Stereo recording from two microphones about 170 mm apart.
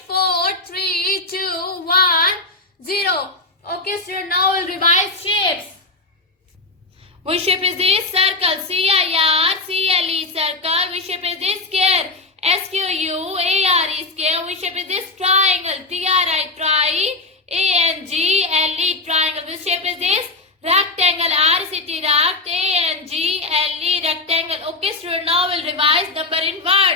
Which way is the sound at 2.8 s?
65° left (ahead or behind).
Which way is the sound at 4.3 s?
60° left (ahead or behind).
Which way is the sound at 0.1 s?
70° left (ahead or behind).